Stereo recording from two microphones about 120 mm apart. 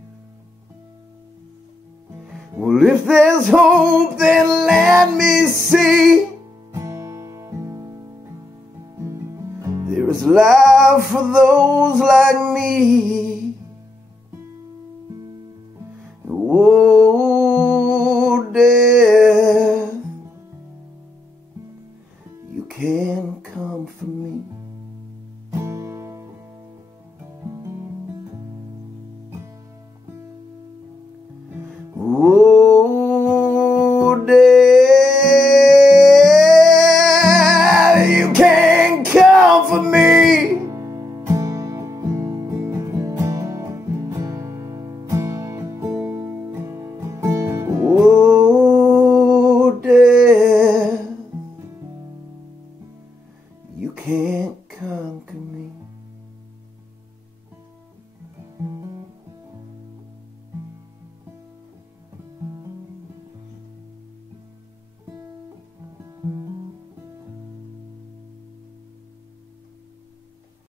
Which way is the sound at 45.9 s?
10° right (ahead or behind).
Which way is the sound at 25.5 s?
25° right (ahead or behind).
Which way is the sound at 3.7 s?
10° right (ahead or behind).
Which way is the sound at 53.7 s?
10° right (ahead or behind).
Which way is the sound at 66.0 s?
25° right (ahead or behind).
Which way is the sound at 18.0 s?
Centre (ahead or behind).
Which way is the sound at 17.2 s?
10° right (ahead or behind).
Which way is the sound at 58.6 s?
25° right (ahead or behind).